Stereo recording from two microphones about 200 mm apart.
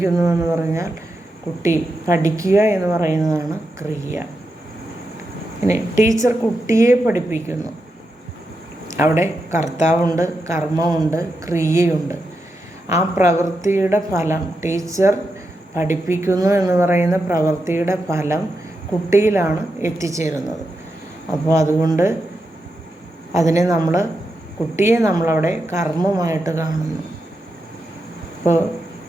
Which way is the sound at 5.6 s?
15° right (ahead or behind).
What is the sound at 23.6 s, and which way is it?
Speech, 15° right (ahead or behind).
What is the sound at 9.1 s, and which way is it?
Speech, 15° right (ahead or behind).